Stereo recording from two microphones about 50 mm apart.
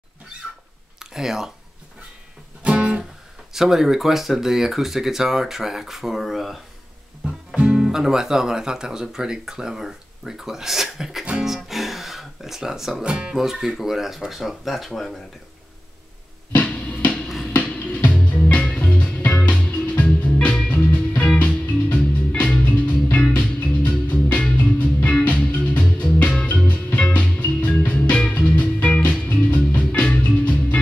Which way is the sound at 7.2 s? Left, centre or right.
Centre.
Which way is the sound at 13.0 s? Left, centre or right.
Right.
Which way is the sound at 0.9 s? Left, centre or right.
Centre.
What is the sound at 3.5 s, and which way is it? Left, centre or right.
Speech, centre.